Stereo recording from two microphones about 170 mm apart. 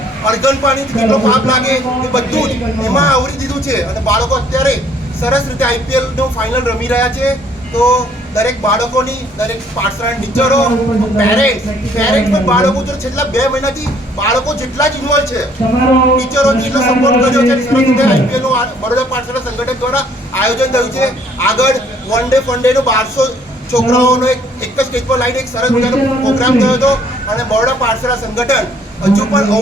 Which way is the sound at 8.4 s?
15° left (ahead or behind).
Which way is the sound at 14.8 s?
15° left (ahead or behind).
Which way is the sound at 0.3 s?
15° left (ahead or behind).